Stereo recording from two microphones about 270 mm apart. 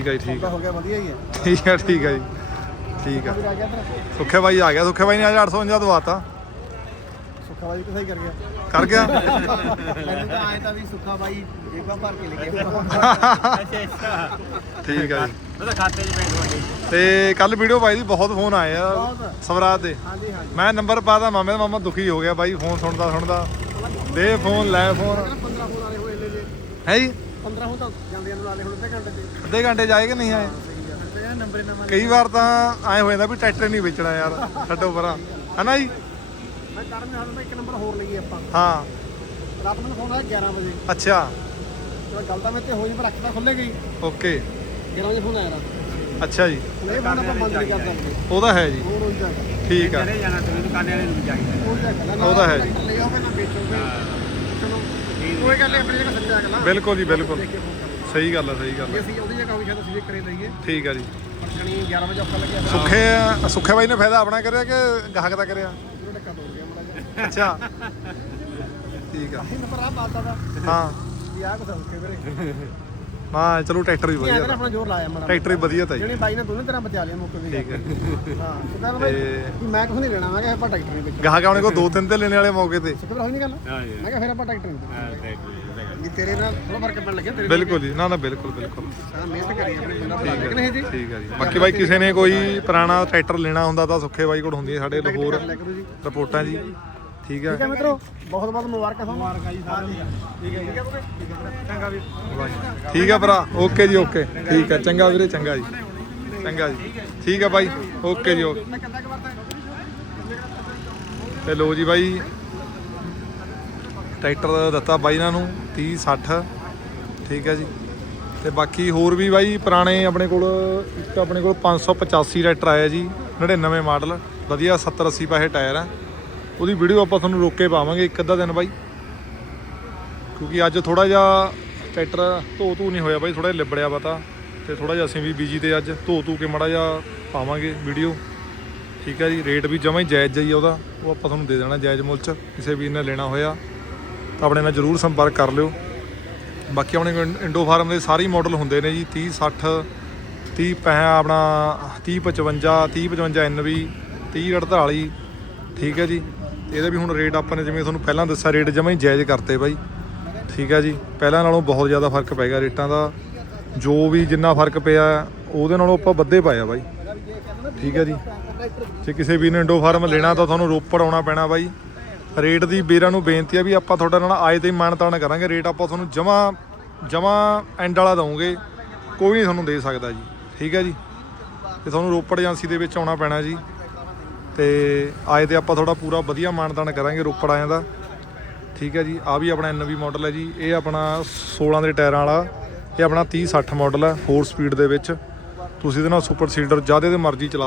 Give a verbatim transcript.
ਠੀਕ ਹੈ ਠੀਕ ਹੋ ਗਿਆ ਵਧੀਆ ਹੀ ਹੈ ਠੀਕ ਹੈ ਠੀਕ ਹੈ ਜੀ ਠੀਕ ਹੈ ਸੁੱਖੇ ਬਾਈ ਆ ਗਿਆ ਸੁੱਖੇ ਬਾਈ ਨੇ ਅੱਜ ਅੱਠ ਸੌ ਪੰਜਾਹ ਦਵਾਤਾ ਸੁੱਖਾ ਬਾਈ ਕਿਥੇ ਕਰ ਗਿਆ ਕਰ ਗਿਆ ਮੈਨੂੰ ਤਾਂ ਆਏ ਤਾਂ ਵੀ ਸੁੱਖਾ ਬਾਈ ਜੇਬਾਂ ਭਰ ਕੇ ਲੈ ਗਿਆ ਅੱਛਾ ਅੱਛਾ ਠੀਕ ਹੈ ਜੀ ਉਹਦਾ ਖਾਤੇ 'ਚ ਪੈਸੇ ਹੋਣਗੇ ਤੇ ਕੱਲ ਵੀਡੀਓ ਬਾਈ ਦੀ ਬਹੁਤ ਫੋਨ ਆਏ ਆ ਸਵਰਾਜ ਦੇ ਹਾਂਜੀ ਹਾਂਜੀ ਮੈਂ ਨੰਬਰ ਪਾਦਾ ਮਾਮੇ ਦਾ ਮਾਮਾ ਦੁਖੀ ਹੋ ਗਿਆ ਬਾਈ ਫੋਨ ਸੁਣਦਾ ਸੁਣਦਾ ਦੇ ਫੋਨ ਲੈ ਫੋਨ ਪੰਦਰਾਂ ਫੋਨ ਆਏ ਹੋਏ ਲੈ ਜੇ ਹੈ ਜੀ ਪੰਦਰਾਂ ਹੋ ਤਾਂ ਜਾਂਦੇ ਨੂੰ ਲਾ ਲੈ ਹੁਣ ਅੱਧੇ ਘੰਟੇ ਤੇ ਅੱਧੇ ਘੰਟੇ ਜਾਏ ਕਿ ਨਹੀਂ ਆਏ ਨੰਬਰ ਨੰਬਰ ਕਈ ਵਾਰ ਤਾਂ ਆਏ ਹੋ ਜਾਂਦਾ ਵੀ ਟਰੈਕਟਰ ਨਹੀਂ ਵੇਚਣਾ ਯਾਰ ਛੱਡੋ ਪਰਾਂ ਹਨਾ ਜੀ ਮੈਂ ਕਰਨ ਨਾਲ ਤਾਂ ਇੱਕ ਨੰਬਰ ਹੋਰ ਲਈਏ ਆਪਾਂ ਹਾਂ ਰਾਤ ਨੂੰ ਫੋਨ ਆਇਆ ਗਿਆਰਾਂ ਵਜੇ ਅੱਛਾ ਚਲੋ ਗੱਲ ਤਾਂ ਮੈਂ ਤੇ ਹੋਈ ਪਰ ਰੱਖਦਾ ਖੁੱਲੇ ਗਈ ਓਕੇ ਗਿਆਰਾਂ ਵਜੇ ਫੋਨ ਆਇਆ ਅੱਛਾ ਜੀ ਇਹ ਫੋਨ ਆਪਾਂ ਬੰਦ ਨਹੀਂ ਕਰ ਸਕਦੇ ਉਹਦਾ ਹੈ ਜੀ ਠੀਕ ਆ ਜਾਣਾ ਤੁਸੀਂ ਦੁਕਾਨੇ ਵਾਲੇ ਨੂੰ ਵੀ ਜਾਈਦਾ ਉਹਦਾ ਹੈ ਜੀ ਲੈ ਆਓਗੇ ਨਾ ਵੇਚੋਗੇ ਚਲੋ ਕੋਈ ਗੱਲ ਨਹੀਂ ਆਪਣੀ ਜਗ੍ਹਾ ਸੱਚਾ ਅਗਲਾ ਬਿਲਕੁਲ ਜੀ ਬਿਲਕੁਲ ਸਹੀ ਗੱਲ ਹੈ ਸਹੀ ਗੱਲ ਹੈ ਅਸੀਂ ਉਹਦੀ ਜਗ੍ਹਾ ਵੀ ਸ਼ਾਇਦ ਅਸੀਂ ਕਰੇ ਲਈਏ ਠੀਕ ਆ ਜੀ ਜਣੀ ਗਿਆਰਾਂ ਵਜੇ ਔਖਾ ਲੱਗਿਆ ਸੁੱਖੇ ਸੁੱਖੇ ਬਾਈ ਨੇ ਫਾਇਦਾ ਆਪਣਾ ਕਰਿਆ ਕਿ ਗਾਹਕ ਦਾ ਕਰਿਆ ਧੱਕਾ ਤੋੜ ਗਿਆ ਮੁੰਡਾ ਅੱਛਾ ਠੀਕ ਆ ਨੰਬਰ ਆ ਬਾਤਾਂ ਦਾ ਹਾਂ ਕੀ ਆ ਕੁਛ ਸੁੱਖੇ ਵੀਰੇ ਹਾਂ ਚਲੋ ਟਰੈਕਟਰ ਵੀ ਵਧੀਆ ਆਪਣਾ ਜ਼ੋਰ ਲਾਇਆ ਮਾੜਾ ਟਰੈਕਟਰ ਵੀ ਵਧੀਆ ਤਾਂ ਜਿਹੜੀ ਬਾਈ ਨੇ ਦੋਨੇ ਤਰ੍ਹਾਂ ਬਚਾ ਲਿਆ ਮੌਕੇ ਵੀ ਠੀਕ ਹੈ ਹਾਂ ਸੁਖਾ ਬਾਈ ਮੈਂ ਕੁਝ ਨਹੀਂ ਲੈਣਾ ਮੈਂ ਕਿਹਾ ਆਪਾਂ ਟਰੈਕਟਰ ਨਹੀਂ ਵੇਚਣਾ ਗਾਹਕ ਆਪਣੇ ਕੋਲ ਦੋ ਤਿੰਨ ਤੇ ਲੈਣੇ ਵਾਲੇ ਮੌਕੇ ਤੇ ਸੁਖਾ ਹੋਈ ਨਹੀਂ ਗੱਲ ਮੈਂ ਕਿਹਾ ਫਿਰ ਆਪਾਂ ਟਰੈਕਟਰ ਨਹੀਂ ਤੇਰੇ ਨਾਲ ਥੋੜਾ ਫਰਕ ਪੈਣ ਲੱਗਿਆ ਤੇਰੇ ਬਿਲਕੁਲ ਜੀ ਨਾ ਨਾ ਬਿਲਕੁਲ ਬਿਲਕੁਲ ਹਾਂ ਮਿਹਨਤ ਕਰੀ ਆਪਣੇ ਬੰਦਾ ਬਣਾ ਕੇ ਨਹੀਂ ਜੀ ਠੀਕ ਹੈ ਜੀ ਬਾਕੀ ਬਾਈ ਕਿਸੇ ਨੇ ਕੋਈ ਪੁਰਾਣਾ ਟਰੈਕਟਰ ਲੈਣਾ ਹੁੰਦਾ ਤਾਂ ਸੁੱਖੇ ਬਾਈ ਕੋਲ ਹੁੰਦੀ ਹੈ ਸਾਡੇ ਲਾਹੌਰ ਰਿਪੋਰਟਾਂ ਜੀ ਠੀਕ ਹੈ ਠੀਕ ਹੈ ਮਿੱਤਰੋ ਬਹੁਤ ਬਹੁਤ ਮੁਬਾਰਕਾਂ ਤੁਹਾਨੂੰ ਮੁਬਾਰਕਾਂ ਜੀ ਸਾਰਿਆਂ ਨੂੰ ਠੀਕ ਹੈ ਠੀਕ ਹੈ ਚੰਗਾ ਵੀਰ ਠੀਕ ਹੈ ਭਰਾ ਓਕੇ ਜੀ ਓਕੇ ਠੀਕ ਹੈ ਚੰਗਾ ਵੀਰੇ ਚੰਗਾ ਜੀ ਚੰਗਾ ਜੀ ਠੀਕ ਹੈ ਬਾਈ ਓਕੇ ਜੀ ਓਕੇ ਤੇ ਲੋ ਜੀ ਬਾਈ ਟਰੈਕਟਰ ਦਿੱਤਾ ਬਾਈ ਇਹਨਾਂ ਨੂੰ ਤੀਹ ਸੱਠ ਠੀਕ ਹੈ ਜੀ ਤੇ ਬਾਕੀ ਹੋਰ ਵੀ ਬਾਈ ਪੁਰਾਣੇ ਆਪਣੇ ਕੋਲ ਇੱਕ ਆਪਣੇ ਕੋਲ ਪੰਜ ਸੌ ਪਚਾਸੀ ਟਰੈਕਟਰ ਆਇਆ ਜੀ ਨੜਿਨਵੇਂ ਮਾਡਲ ਵਧੀਆ ਸੱਤਰ ਅੱਸੀ ਪੈਸੇ ਟਾਇਰ ਆ ਉਹਦੀ ਵੀਡੀਓ ਆਪਾਂ ਤੁਹਾਨੂੰ ਰੋਕ ਕੇ ਪਾਵਾਂਗੇ ਇੱਕ ਅੱਧਾ ਦਿਨ ਬਾਈ ਕਿਉਂਕਿ ਅੱਜ ਥੋੜ੍ਹਾ ਜਿਹਾ ਟਰੈਕਟਰ ਧੋ ਧੂ ਨਹੀਂ ਹੋਇਆ ਬਾਈ ਥੋੜ੍ਹਾ ਜਿਹਾ ਲਿਬੜਿਆ ਪਤਾ ਅਤੇ ਥੋੜ੍ਹਾ ਜਿਹਾ ਅਸੀਂ ਵੀ ਬਿਜੀ ਤੇ ਅੱਜ ਧੋ ਧੂ ਕੇ ਮਾੜਾ ਜਿਹਾ ਪਾਵਾਂਗੇ ਵੀਡੀਓ ਠੀਕ ਹੈ ਜੀ ਰੇਟ ਵੀ ਜਮਾਂ ਹੀ ਜਾਇਜ਼ ਜਾਈ ਉਹਦਾ ਉਹ ਆਪਾਂ ਤੁਹਾਨੂੰ ਦੇ ਦੇਣਾ ਜਾਇਜ਼ ਮੁੱਲ 'ਚ ਕਿਸੇ ਵੀਰ ਨੇ ਲੈਣਾ ਹੋਇਆ ਤਾਂ ਆਪਣੇ ਨਾਲ ਜ਼ਰੂਰ ਸੰਪਰਕ ਕਰ ਲਿਓ ਬਾਕੀ ਆਪਣੇ ਇੰਡੋ ਫਾਰਮ ਦੇ ਸਾਰੇ ਮਾਡਲ ਹੁੰਦੇ ਨੇ ਜੀ ਤੀਹ ਸੱਠ ਤੀਹ ਪੈਂ ਆਪਣਾ ਤੀਹ ਪਚਵੰਜਾ ਤੀਹ ਪਚਵੰਜਾ ਐਨ ਵੀ ਤੀਹ ਅੜਤਾਲੀ ਠੀਕ ਹੈ ਜੀ ਇਹਦੇ ਵੀ ਹੁਣ ਰੇਟ ਆਪਾਂ ਨੇ ਜਿਵੇਂ ਤੁਹਾਨੂੰ ਪਹਿਲਾਂ ਦੱਸਿਆ ਰੇਟ ਜਮਾਂ ਹੀ ਜਾਇਜ਼ ਕਰਤੇ ਬਾਈ ਠੀਕ ਹੈ ਜੀ ਪਹਿਲਾਂ ਨਾਲੋਂ ਬਹੁਤ ਜ਼ਿਆਦਾ ਫਰਕ ਪੈ ਗਿਆ ਰੇਟਾਂ ਦਾ ਜੋ ਵੀ ਜਿੰਨਾ ਫਰਕ ਪਿਆ ਉਹਦੇ ਨਾਲੋਂ ਆਪਾਂ ਵੱਧੇ ਪਾਇਆ ਬਾਈ ਠੀਕ ਹੈ ਜੀ ਜੇ ਕਿਸੇ ਵੀ ਨੇ ਇੰਡੋ ਫਾਰਮ ਲੈਣਾ ਤਾਂ ਤੁਹਾਨੂੰ ਰੋਪੜ ਆਉਣਾ ਪੈਣਾ ਬਾਈ ਰੇਟ ਦੀ ਵੀਰਾਂ ਨੂੰ ਬੇਨਤੀ ਆ ਵੀ ਆਪਾਂ ਤੁਹਾਡੇ ਨਾਲ ਆਏ ਤੇ ਮਾਣ ਤਾਣ ਕਰਾਂਗੇ ਰੇਟ ਆਪਾਂ ਤੁਹਾਨੂੰ ਜਮਾਂ ਜਮਾਂ ਐਂਡ ਵਾਲਾ ਦਊਂਗੇ ਕੋਈ ਨਹੀਂ ਤੁਹਾਨੂੰ ਦੇ ਸਕਦਾ ਜੀ ਠੀਕ ਹੈ ਜੀ ਤੇ ਤੁਹਾਨੂੰ ਰੋਪੜ ਏਜੰਸੀ ਦੇ ਵਿੱਚ ਆਉਣਾ ਪੈਣਾ ਜੀ ਤੇ ਆਏ ਤੇ ਆਪਾਂ ਥੋੜਾ ਪੂਰਾ ਵਧੀਆ ਮਾਨਤਾਨ ਕਰਾਂਗੇ ਰੋਪੜ ਆਇਆਂ ਦਾ ਠੀਕ ਹੈ ਜੀ ਆ ਵੀ ਆਪਣਾ ਐਨ ਵੀ ਮਾਡਲ ਹੈ ਜੀ ਇਹ ਆਪਣਾ ਸੋਲਾਂ ਦੇ ਟਾਇਰਾਂ ਵਾਲਾ ਇਹ ਆਪਣਾ ਤੀਹ ਸੱਠ ਮਾਡਲ ਹੈ ਫੋਰ ਸਪੀਡ ਦੇ ਵਿੱਚ ਤੁਸੀਂ ਇਹਦੇ ਨਾਲ ਸੁਪਰ ਸੀਡਰ ਜ਼ਿਆਦਾ ਦੇ ਮਰਜ਼ੀ ਚਲਾ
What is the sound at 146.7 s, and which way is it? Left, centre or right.
Speech, centre.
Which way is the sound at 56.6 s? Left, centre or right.
Centre.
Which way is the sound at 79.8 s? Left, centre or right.
Centre.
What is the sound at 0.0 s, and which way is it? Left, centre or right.
A man's voice, centre.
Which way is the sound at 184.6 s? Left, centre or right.
Centre.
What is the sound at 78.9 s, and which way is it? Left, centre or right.
Speech, centre.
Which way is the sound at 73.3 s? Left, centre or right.
Centre.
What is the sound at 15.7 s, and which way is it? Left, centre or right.
Speech, right.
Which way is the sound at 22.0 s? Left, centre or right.
Centre.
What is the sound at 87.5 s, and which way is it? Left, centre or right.
Speech, centre.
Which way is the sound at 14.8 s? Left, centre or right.
Centre.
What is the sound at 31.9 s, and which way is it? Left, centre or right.
Speech, centre.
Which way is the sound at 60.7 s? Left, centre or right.
Centre.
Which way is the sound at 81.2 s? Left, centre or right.
Centre.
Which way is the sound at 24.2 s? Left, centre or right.
Centre.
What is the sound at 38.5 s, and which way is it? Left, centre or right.
Speech, centre.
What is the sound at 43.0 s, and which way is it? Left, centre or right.
Speech, centre.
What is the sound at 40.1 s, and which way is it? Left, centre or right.
Speech, centre.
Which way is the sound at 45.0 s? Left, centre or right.
Left.